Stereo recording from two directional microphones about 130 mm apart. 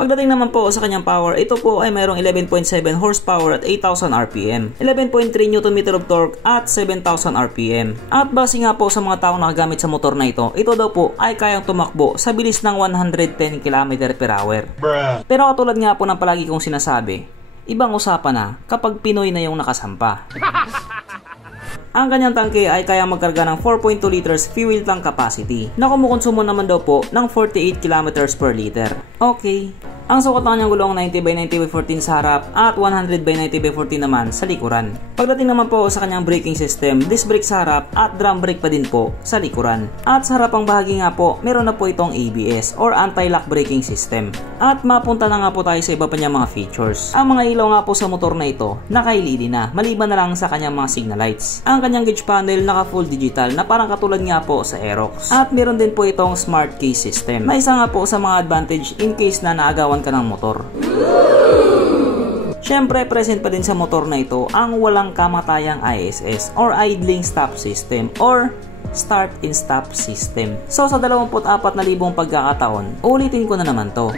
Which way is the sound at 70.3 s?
45° left (ahead or behind).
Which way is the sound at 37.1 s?
50° left (ahead or behind).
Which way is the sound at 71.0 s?
30° left (ahead or behind).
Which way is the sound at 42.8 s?
35° left (ahead or behind).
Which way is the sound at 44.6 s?
50° left (ahead or behind).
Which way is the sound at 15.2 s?
40° left (ahead or behind).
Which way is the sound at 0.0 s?
55° left (ahead or behind).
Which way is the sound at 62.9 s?
50° left (ahead or behind).